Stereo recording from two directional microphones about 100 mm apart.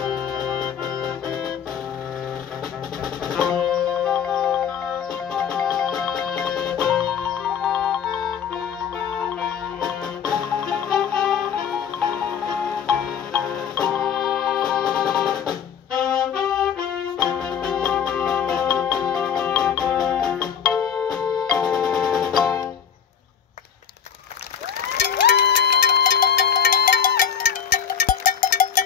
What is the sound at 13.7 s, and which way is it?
Music, centre (ahead or behind).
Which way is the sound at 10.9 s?
5° left (ahead or behind).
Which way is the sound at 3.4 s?
5° left (ahead or behind).